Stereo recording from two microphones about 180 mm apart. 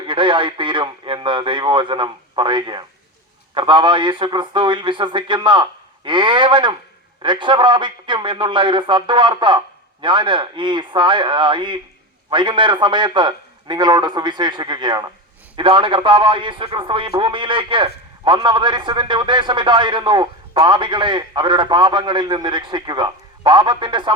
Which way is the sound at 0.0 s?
25° right (ahead or behind).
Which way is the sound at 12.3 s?
25° right (ahead or behind).